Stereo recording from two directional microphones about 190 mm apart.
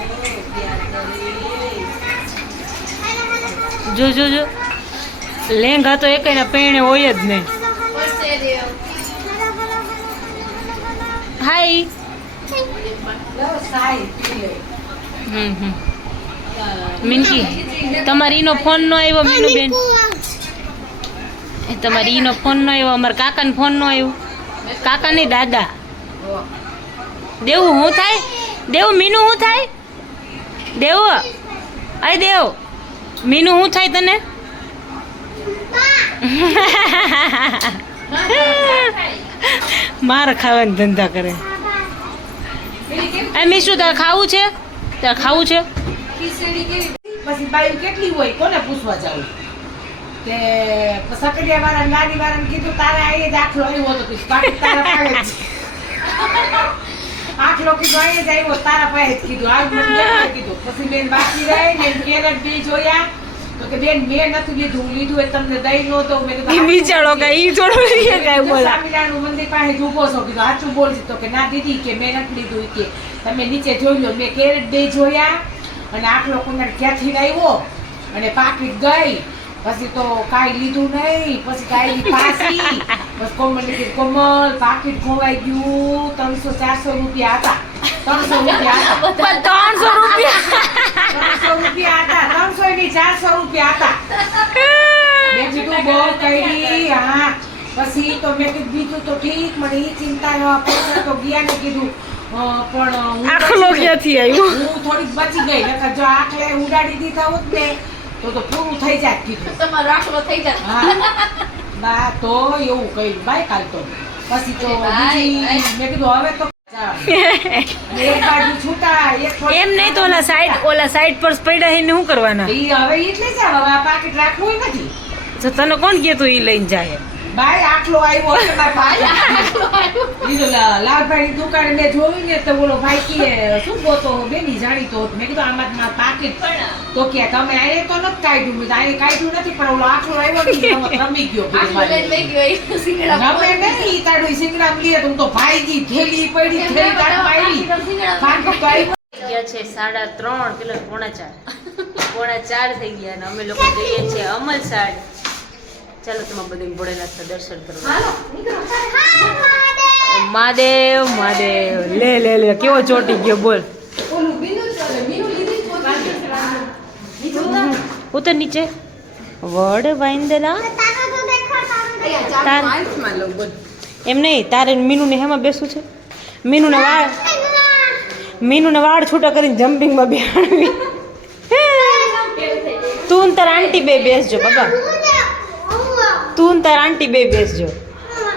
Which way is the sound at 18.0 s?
10° left (ahead or behind).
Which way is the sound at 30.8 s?
10° right (ahead or behind).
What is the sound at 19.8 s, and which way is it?
A child's voice, 40° right (ahead or behind).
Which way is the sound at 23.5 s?
5° left (ahead or behind).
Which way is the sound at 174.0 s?
Centre (ahead or behind).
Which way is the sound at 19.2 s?
35° right (ahead or behind).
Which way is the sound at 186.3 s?
Centre (ahead or behind).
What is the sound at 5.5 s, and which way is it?
Speech, centre (ahead or behind).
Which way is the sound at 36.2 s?
10° right (ahead or behind).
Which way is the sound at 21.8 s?
5° left (ahead or behind).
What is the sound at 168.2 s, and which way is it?
A child's voice, 5° left (ahead or behind).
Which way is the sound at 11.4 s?
10° left (ahead or behind).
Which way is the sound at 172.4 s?
5° left (ahead or behind).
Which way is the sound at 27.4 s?
Centre (ahead or behind).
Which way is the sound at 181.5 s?
5° right (ahead or behind).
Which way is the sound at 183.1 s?
5° left (ahead or behind).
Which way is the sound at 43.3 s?
5° left (ahead or behind).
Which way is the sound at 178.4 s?
5° left (ahead or behind).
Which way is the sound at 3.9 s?
Centre (ahead or behind).